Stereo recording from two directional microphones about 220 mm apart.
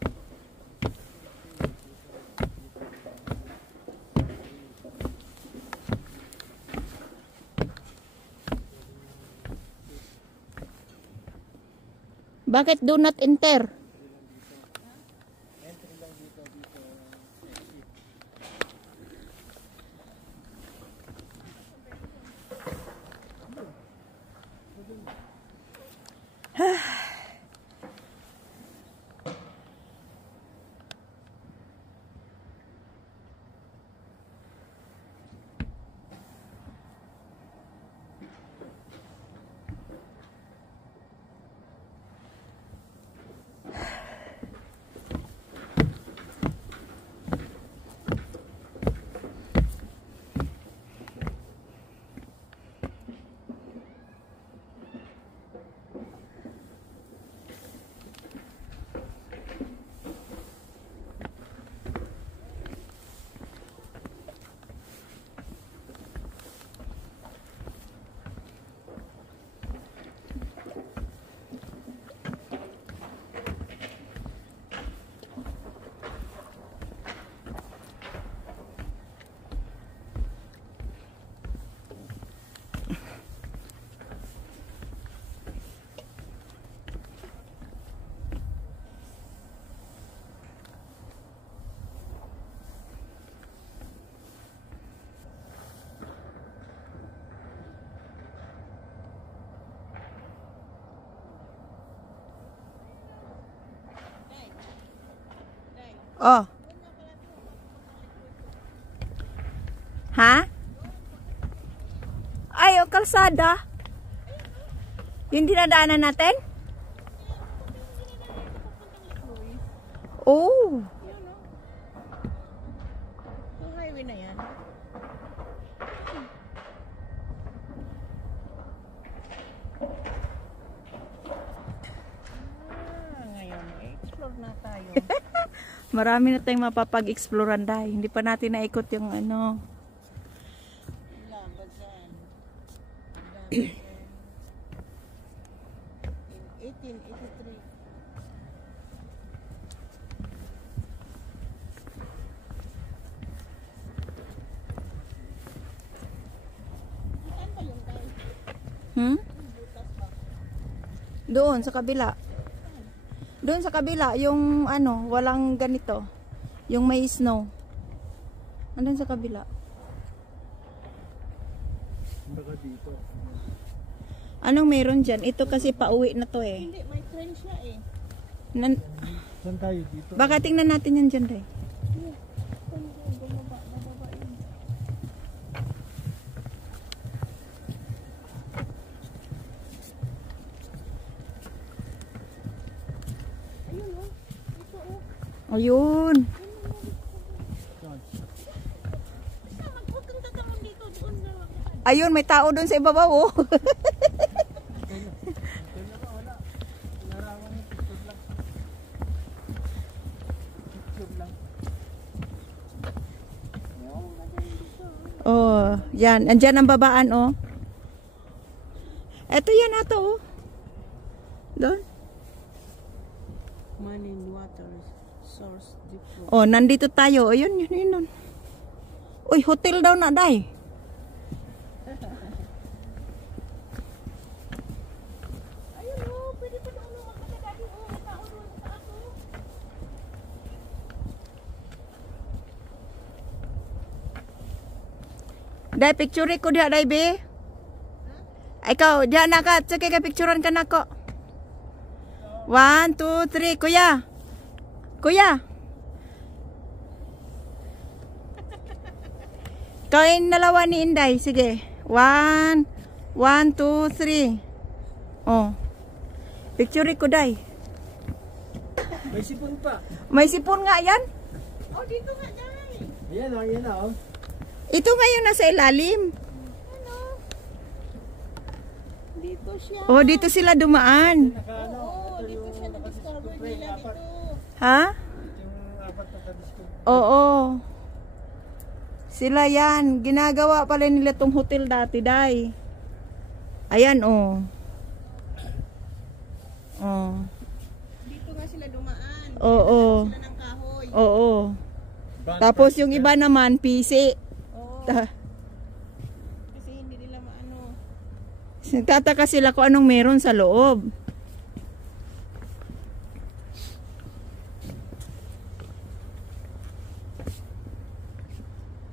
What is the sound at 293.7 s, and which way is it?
A woman's voice, 30° right (ahead or behind).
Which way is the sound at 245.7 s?
5° right (ahead or behind).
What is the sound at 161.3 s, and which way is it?
Speech, 15° right (ahead or behind).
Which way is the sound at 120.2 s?
5° left (ahead or behind).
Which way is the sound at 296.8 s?
15° right (ahead or behind).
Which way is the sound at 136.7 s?
5° left (ahead or behind).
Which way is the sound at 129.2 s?
35° left (ahead or behind).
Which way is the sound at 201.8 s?
15° right (ahead or behind).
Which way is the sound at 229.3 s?
25° right (ahead or behind).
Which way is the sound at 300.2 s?
50° left (ahead or behind).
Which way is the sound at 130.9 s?
25° left (ahead or behind).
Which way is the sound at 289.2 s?
15° right (ahead or behind).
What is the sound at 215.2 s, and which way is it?
Speech, 25° right (ahead or behind).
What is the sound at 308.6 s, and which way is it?
Speech, 30° right (ahead or behind).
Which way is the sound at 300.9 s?
35° right (ahead or behind).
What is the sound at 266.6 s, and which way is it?
A woman's voice, 10° right (ahead or behind).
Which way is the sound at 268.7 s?
20° right (ahead or behind).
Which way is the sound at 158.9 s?
20° right (ahead or behind).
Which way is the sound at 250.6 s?
Centre (ahead or behind).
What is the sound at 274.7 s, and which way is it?
A woman's voice, 25° right (ahead or behind).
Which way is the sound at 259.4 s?
Centre (ahead or behind).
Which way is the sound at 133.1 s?
40° left (ahead or behind).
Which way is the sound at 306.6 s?
35° left (ahead or behind).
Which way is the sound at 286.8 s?
20° right (ahead or behind).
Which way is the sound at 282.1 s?
25° left (ahead or behind).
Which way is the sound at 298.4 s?
40° left (ahead or behind).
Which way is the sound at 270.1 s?
10° right (ahead or behind).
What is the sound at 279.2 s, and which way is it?
A woman's voice, 25° left (ahead or behind).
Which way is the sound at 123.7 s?
55° left (ahead or behind).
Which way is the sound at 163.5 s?
20° right (ahead or behind).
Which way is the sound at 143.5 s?
25° right (ahead or behind).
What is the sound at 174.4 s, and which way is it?
Speech, 30° right (ahead or behind).